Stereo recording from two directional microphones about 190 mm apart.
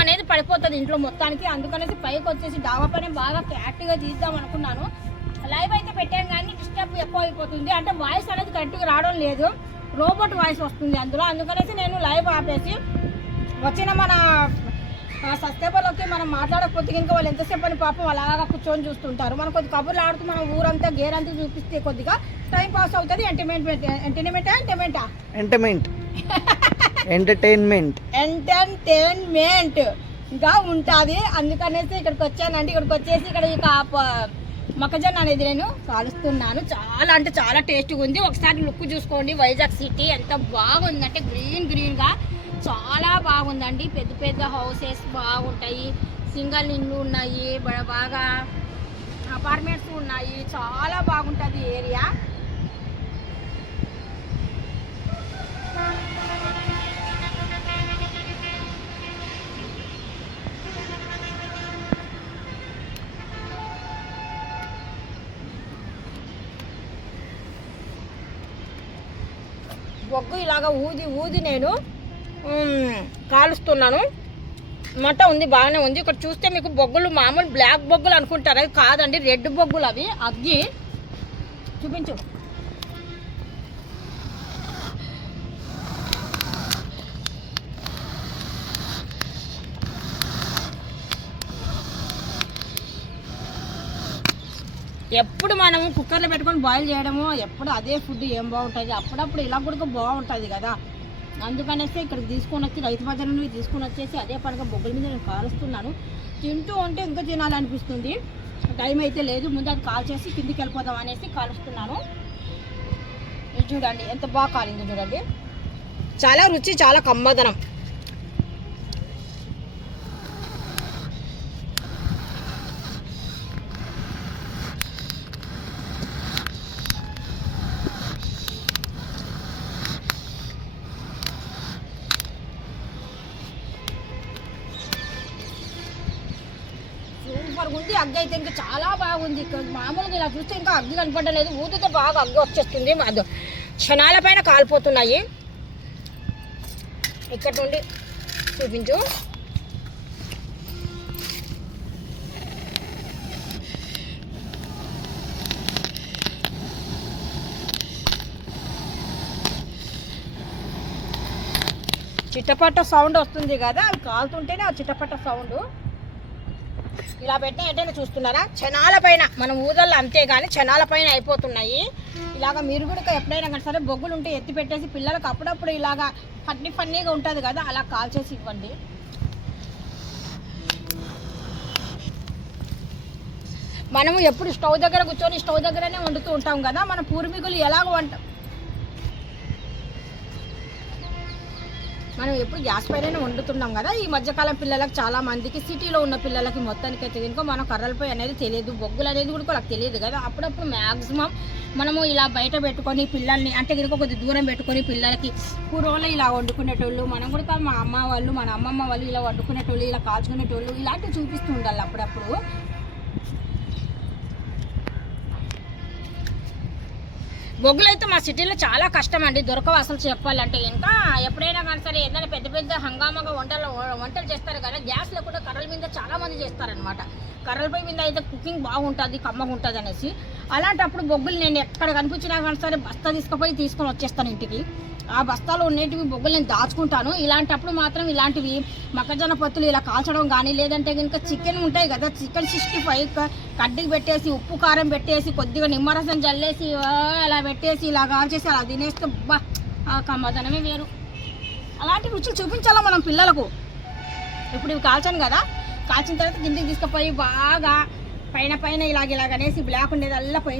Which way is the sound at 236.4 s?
20° left (ahead or behind).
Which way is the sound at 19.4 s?
40° left (ahead or behind).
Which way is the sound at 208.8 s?
20° left (ahead or behind).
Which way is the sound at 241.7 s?
40° left (ahead or behind).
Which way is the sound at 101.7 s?
35° left (ahead or behind).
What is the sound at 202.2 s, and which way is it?
A woman's voice, 10° left (ahead or behind).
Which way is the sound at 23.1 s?
50° left (ahead or behind).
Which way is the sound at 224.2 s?
5° left (ahead or behind).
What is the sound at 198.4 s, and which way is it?
Speech, 35° left (ahead or behind).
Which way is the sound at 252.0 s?
40° left (ahead or behind).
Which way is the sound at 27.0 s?
15° left (ahead or behind).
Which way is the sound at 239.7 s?
20° left (ahead or behind).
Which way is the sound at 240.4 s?
45° left (ahead or behind).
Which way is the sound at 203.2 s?
30° left (ahead or behind).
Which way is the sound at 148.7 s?
55° left (ahead or behind).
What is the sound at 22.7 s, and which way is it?
A woman's voice, 25° left (ahead or behind).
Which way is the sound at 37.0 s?
60° left (ahead or behind).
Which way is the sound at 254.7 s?
10° left (ahead or behind).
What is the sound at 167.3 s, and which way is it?
A man's voice, 15° left (ahead or behind).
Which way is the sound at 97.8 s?
40° left (ahead or behind).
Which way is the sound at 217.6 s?
65° left (ahead or behind).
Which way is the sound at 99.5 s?
10° left (ahead or behind).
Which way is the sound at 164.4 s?
40° left (ahead or behind).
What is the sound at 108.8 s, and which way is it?
A woman's voice, 20° left (ahead or behind).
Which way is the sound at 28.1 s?
35° left (ahead or behind).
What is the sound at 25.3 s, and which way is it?
Speech, 15° left (ahead or behind).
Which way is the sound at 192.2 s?
10° left (ahead or behind).